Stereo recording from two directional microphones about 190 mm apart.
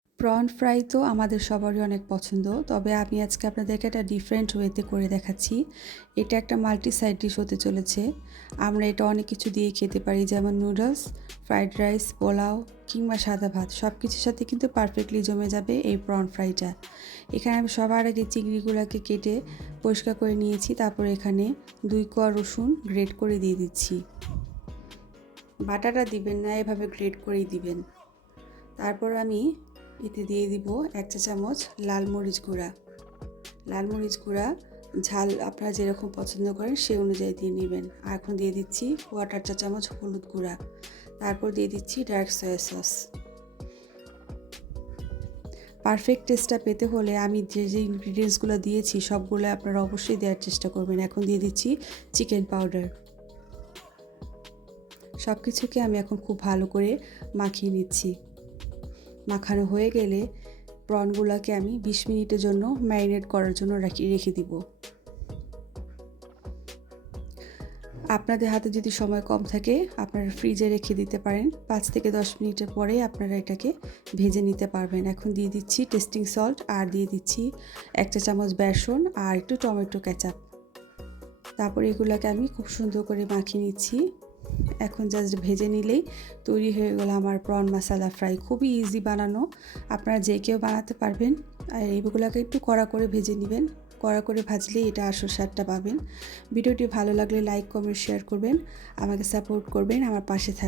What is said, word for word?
Prawn fry তো আমাদের সবারই অনেক পছন্দ, তবে আমি আজকে আপনাদেরকে একটা ডিফারেন্ট ওয়েতে করে দেখাচ্ছি। এটা একটা মাল্টি সাইড ডিশ হতে চলেছে। আমরা এটা অনেক কিছু দিয়ে খেতে পারি, যেমন নুডলস, ফ্রাইড রাইস, পোলাও কিংবা সাদা ভাত, সব কিছুর সাথে কিন্তু পারফেক্টলি জমে যাবে এই প্রন ফ্রাইটা। এখানে আমি সবার আগে চিংড়িগুলোকে কেটে পরিষ্কার করে নিয়েছি। তারপর এখানে দুই কোয়া রসুন গ্রেট করে দিয়ে দিচ্ছি। বাটাটা দিবেন না, এভাবে গ্রেট করেই দিবেন। তারপর আমি এতে দিয়ে দিব এক চা চামচ লাল মরিচ গুঁড়া। লাল মরিচ গুঁড়া ঝাল আপনারা যেরকম পছন্দ করেন সেই অনুযায়ী দিয়ে নেবেন। আর এখন দিয়ে দিচ্ছি কোয়াটার চা চামচ হলুদ গুঁড়া। তারপর দিয়ে দিচ্ছি ডার্ক সয়া সস। পারফেক্ট টেস্টটা পেতে হলে আমি যে যে ইনগ্রিডিয়েন্টসগুলো দিয়েছি সবগুলো আপনারা অবশ্যই দেওয়ার চেষ্টা করবেন। এখন দিয়ে দিচ্ছি চিকেন পাউডার। সব কিছুকে আমি এখন খুব ভালো করে মাখিয়ে নিচ্ছি। মাখানো হয়ে গেলে প্রনগুলোকে আমি বিশ মিনিটের জন্য ম্যারিনেট করার জন্য রাখি রেখে দিব। আপনাদের হাতে যদি সময় কম থাকে আপনারা ফ্রিজে রেখে দিতে পারেন। পাঁচ থেকে দশ মিনিটের পরে আপনারা এটাকে ভেজে নিতে পারবেন। এখন দিয়ে দিচ্ছি টেস্টিং সল্ট আর দিয়ে দিচ্ছি এক চা চামচ বেসন আর একটু টমেটো কেচাপ। তারপর এগুলোকে আমি খুব সুন্দর করে মাখিয়ে নিচ্ছি। এখন জাস্ট ভেজে নিলেই তৈরি হয়ে গেল আমার প্রন মশলা ফ্রাই। খুবই ইজি বানানো, আপনারা যে কেউ বানাতে পারবেন। আর এইগুলোকে একটু কড়া করে ভেজে নেবেন, কড়া করে ভাজলেই এটা আসল স্বাদটা পাবেন। ভিডিওটি ভালো লাগলে লাইক কমেন্ট শেয়ার করবেন, আমাকে সাপোর্ট করবেন, আমার পাশে থাকবেন।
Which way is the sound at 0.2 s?
40° right (ahead or behind).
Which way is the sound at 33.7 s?
35° right (ahead or behind).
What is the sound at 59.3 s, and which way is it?
Speech, 35° right (ahead or behind).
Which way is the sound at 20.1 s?
40° right (ahead or behind).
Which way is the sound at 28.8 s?
40° right (ahead or behind).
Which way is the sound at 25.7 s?
40° right (ahead or behind).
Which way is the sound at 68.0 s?
40° right (ahead or behind).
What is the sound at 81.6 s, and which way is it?
Speech, 40° right (ahead or behind).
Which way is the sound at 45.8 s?
35° right (ahead or behind).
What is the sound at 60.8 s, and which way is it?
Speech, 35° right (ahead or behind).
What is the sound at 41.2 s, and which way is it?
Speech, 35° right (ahead or behind).